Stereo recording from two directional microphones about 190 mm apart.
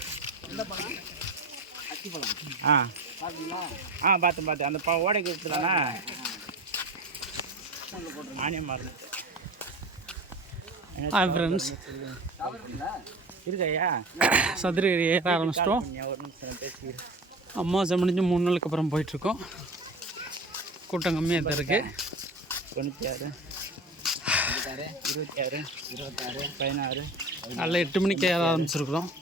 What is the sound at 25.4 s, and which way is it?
Speech, 55° right (ahead or behind).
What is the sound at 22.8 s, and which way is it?
Speech, 45° right (ahead or behind).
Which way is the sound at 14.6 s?
10° right (ahead or behind).